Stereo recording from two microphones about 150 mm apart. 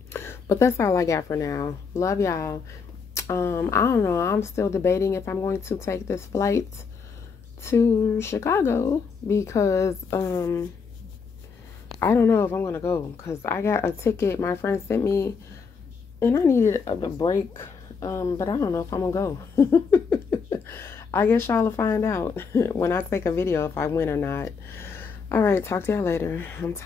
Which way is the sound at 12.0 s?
15° left (ahead or behind).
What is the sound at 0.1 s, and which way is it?
A woman's voice, 15° left (ahead or behind).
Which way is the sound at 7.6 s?
15° left (ahead or behind).